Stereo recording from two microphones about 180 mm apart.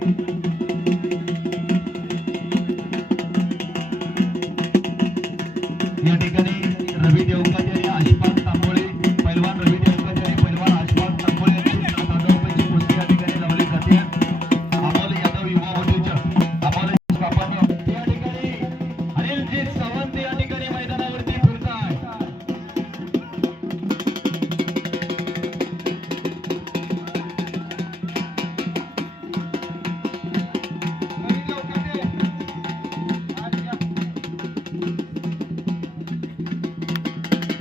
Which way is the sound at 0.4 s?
50° left (ahead or behind).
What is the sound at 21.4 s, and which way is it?
Music, 20° right (ahead or behind).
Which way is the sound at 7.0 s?
60° left (ahead or behind).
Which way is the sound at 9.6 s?
60° left (ahead or behind).